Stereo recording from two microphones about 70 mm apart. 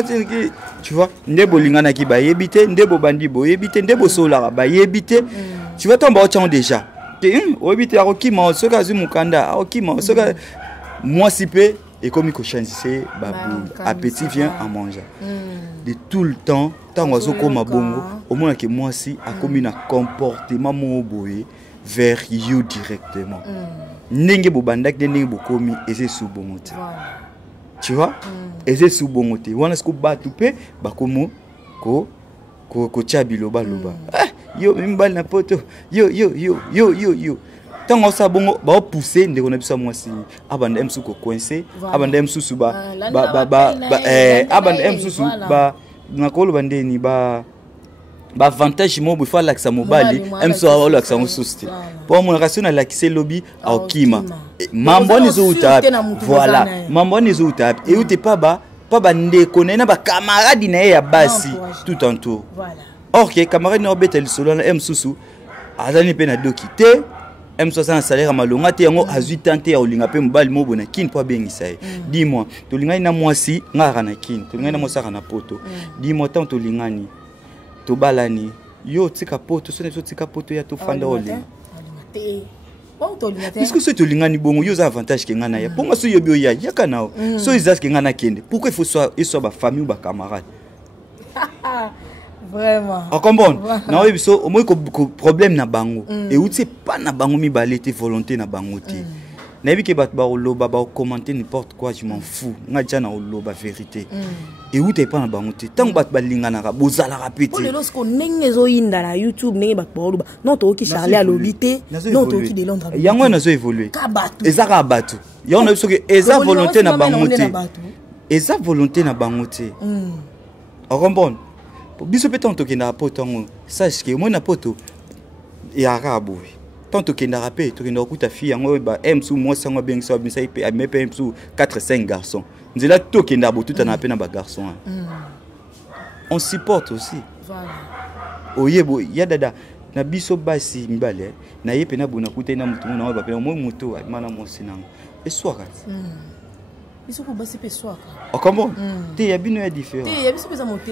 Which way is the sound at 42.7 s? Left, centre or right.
Left.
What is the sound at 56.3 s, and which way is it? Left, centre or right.
A man's voice, centre.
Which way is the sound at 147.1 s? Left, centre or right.
Left.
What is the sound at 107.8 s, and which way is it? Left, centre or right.
Speech, left.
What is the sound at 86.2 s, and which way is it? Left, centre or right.
Speech, centre.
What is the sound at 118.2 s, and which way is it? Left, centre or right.
A man's voice, centre.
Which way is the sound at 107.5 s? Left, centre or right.
Left.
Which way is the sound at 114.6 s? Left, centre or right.
Centre.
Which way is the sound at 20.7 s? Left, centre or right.
Centre.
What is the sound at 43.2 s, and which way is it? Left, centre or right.
Speech, left.